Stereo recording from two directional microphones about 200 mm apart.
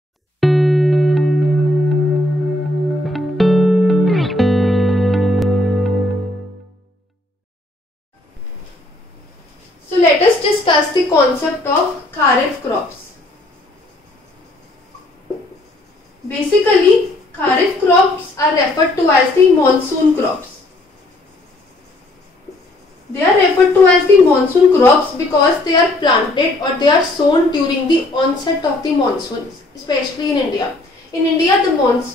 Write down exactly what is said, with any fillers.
So let us discuss the concept of Kharif crops. Basically, Kharif crops are referred to as the monsoon crops. They are referred to as the monsoon crops because they are planted or they are sown during the onset of the monsoons, especially in India. In India, the mons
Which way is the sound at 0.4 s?
Centre (ahead or behind).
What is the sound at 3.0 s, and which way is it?
Music, centre (ahead or behind).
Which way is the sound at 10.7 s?
25° left (ahead or behind).